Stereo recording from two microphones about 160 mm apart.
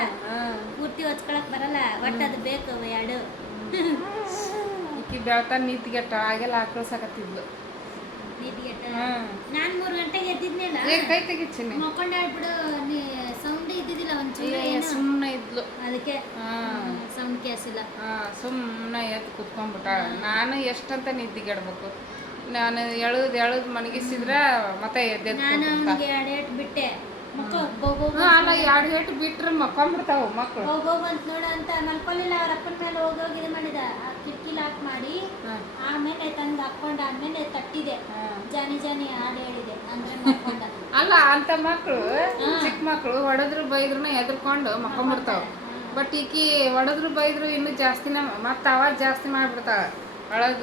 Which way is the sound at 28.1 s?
20° right (ahead or behind).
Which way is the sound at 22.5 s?
Centre (ahead or behind).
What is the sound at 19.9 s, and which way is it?
A woman's voice, 5° right (ahead or behind).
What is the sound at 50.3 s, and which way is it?
A woman's voice, 5° right (ahead or behind).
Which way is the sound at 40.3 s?
25° right (ahead or behind).